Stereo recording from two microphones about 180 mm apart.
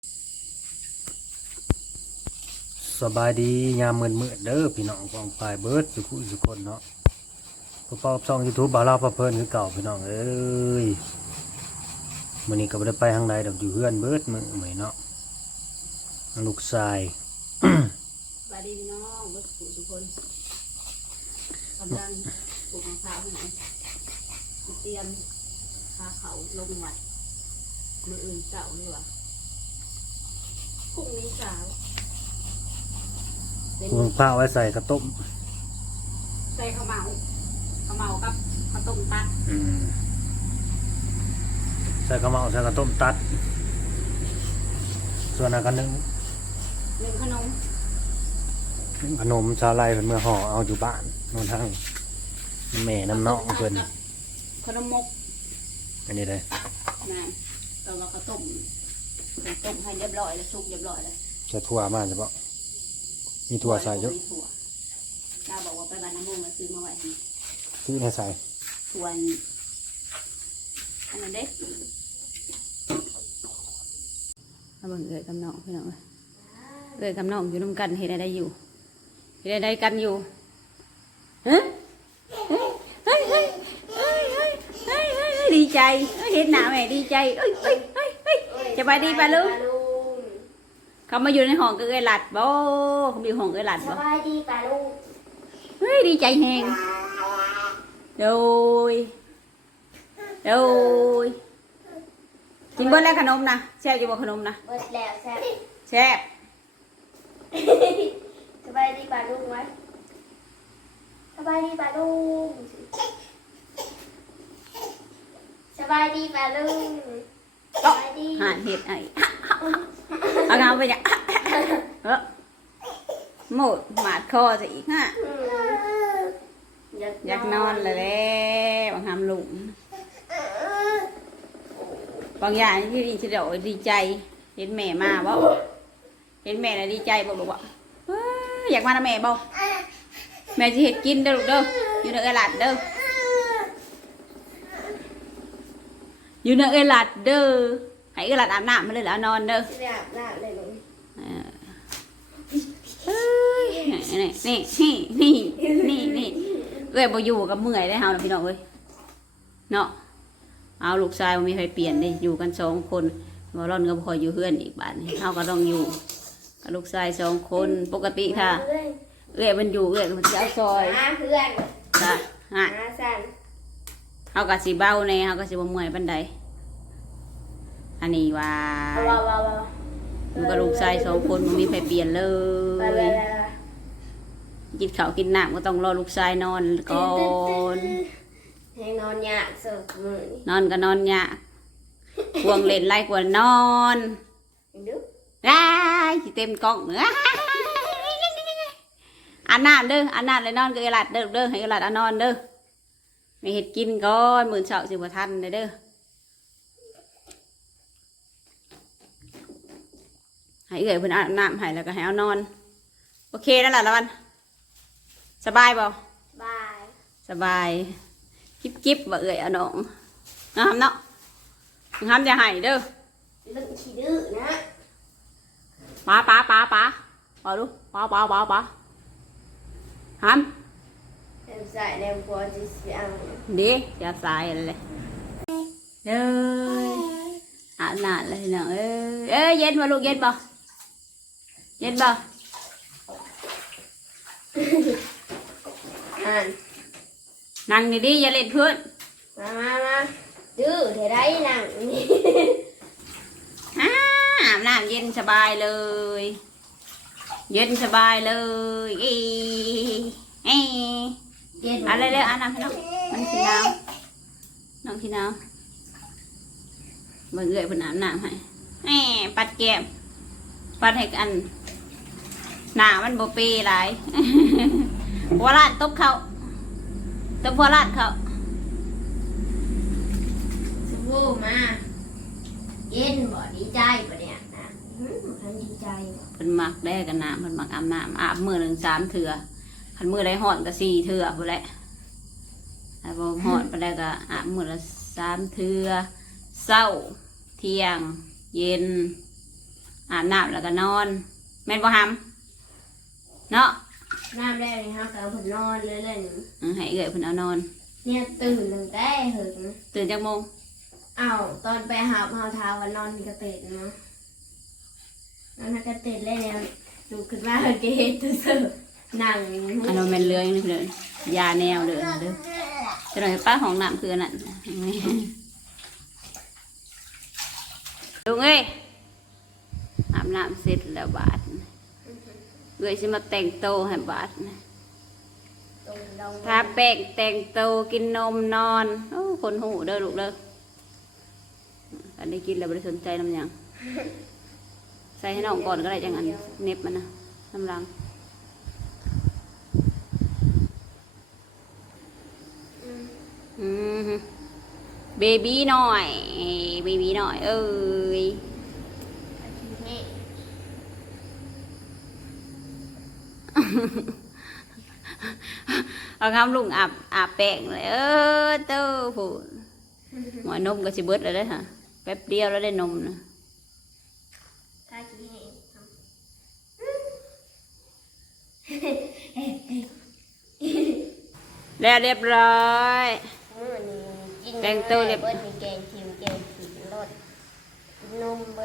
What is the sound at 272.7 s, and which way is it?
A woman's voice, 5° left (ahead or behind).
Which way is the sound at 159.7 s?
Centre (ahead or behind).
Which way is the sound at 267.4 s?
5° left (ahead or behind).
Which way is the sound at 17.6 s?
Centre (ahead or behind).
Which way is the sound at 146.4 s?
5° right (ahead or behind).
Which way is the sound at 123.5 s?
10° right (ahead or behind).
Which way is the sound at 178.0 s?
Centre (ahead or behind).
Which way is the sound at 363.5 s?
5° right (ahead or behind).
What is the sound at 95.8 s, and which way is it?
Speech, 10° right (ahead or behind).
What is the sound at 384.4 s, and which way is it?
A woman's voice, 5° right (ahead or behind).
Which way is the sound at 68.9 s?
5° left (ahead or behind).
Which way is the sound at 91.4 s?
10° right (ahead or behind).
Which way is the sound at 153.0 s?
Centre (ahead or behind).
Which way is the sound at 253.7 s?
Centre (ahead or behind).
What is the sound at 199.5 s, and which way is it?
A woman's voice, centre (ahead or behind).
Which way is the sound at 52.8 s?
Centre (ahead or behind).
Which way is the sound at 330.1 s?
5° right (ahead or behind).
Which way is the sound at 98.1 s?
15° right (ahead or behind).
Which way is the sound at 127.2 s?
10° right (ahead or behind).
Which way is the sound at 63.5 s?
Centre (ahead or behind).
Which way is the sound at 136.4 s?
5° right (ahead or behind).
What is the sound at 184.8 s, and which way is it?
A woman's voice, centre (ahead or behind).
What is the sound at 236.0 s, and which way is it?
Female singing, 10° right (ahead or behind).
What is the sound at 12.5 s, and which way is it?
Speech, centre (ahead or behind).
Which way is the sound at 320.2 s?
5° right (ahead or behind).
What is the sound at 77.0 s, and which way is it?
Speech, centre (ahead or behind).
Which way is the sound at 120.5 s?
10° right (ahead or behind).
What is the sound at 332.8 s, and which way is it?
A woman's voice, 5° right (ahead or behind).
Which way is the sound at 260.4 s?
5° left (ahead or behind).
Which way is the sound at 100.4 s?
10° right (ahead or behind).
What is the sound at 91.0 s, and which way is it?
Speech, 5° right (ahead or behind).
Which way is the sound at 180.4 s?
Centre (ahead or behind).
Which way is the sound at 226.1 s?
10° right (ahead or behind).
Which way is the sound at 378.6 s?
5° right (ahead or behind).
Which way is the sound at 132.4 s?
10° right (ahead or behind).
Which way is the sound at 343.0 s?
10° right (ahead or behind).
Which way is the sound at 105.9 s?
15° right (ahead or behind).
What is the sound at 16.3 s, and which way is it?
Speech, 5° left (ahead or behind).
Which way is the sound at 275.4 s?
5° left (ahead or behind).